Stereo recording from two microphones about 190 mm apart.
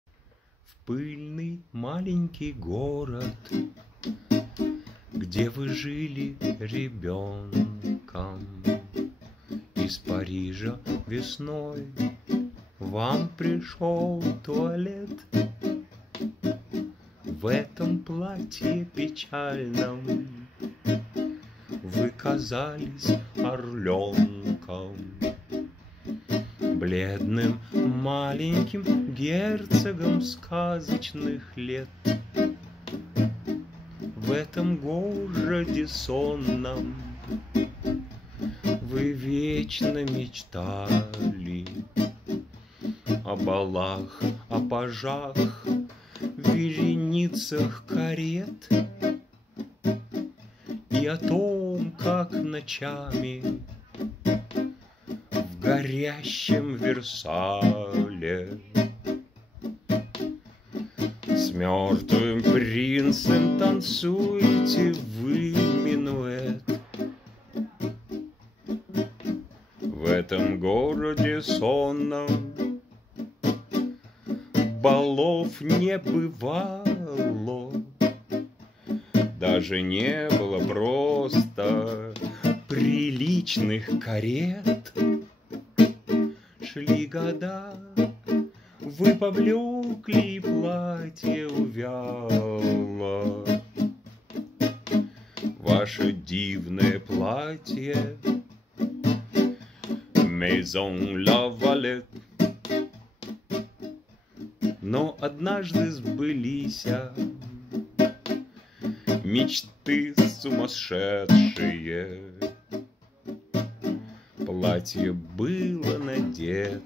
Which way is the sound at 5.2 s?
Centre (ahead or behind).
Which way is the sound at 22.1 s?
Centre (ahead or behind).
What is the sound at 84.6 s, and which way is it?
Music, 30° left (ahead or behind).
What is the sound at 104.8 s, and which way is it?
Speech, centre (ahead or behind).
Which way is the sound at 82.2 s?
25° left (ahead or behind).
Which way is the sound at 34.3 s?
Centre (ahead or behind).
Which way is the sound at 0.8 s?
Centre (ahead or behind).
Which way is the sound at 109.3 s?
Centre (ahead or behind).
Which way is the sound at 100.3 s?
Centre (ahead or behind).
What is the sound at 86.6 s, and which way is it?
Music, centre (ahead or behind).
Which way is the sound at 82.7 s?
Centre (ahead or behind).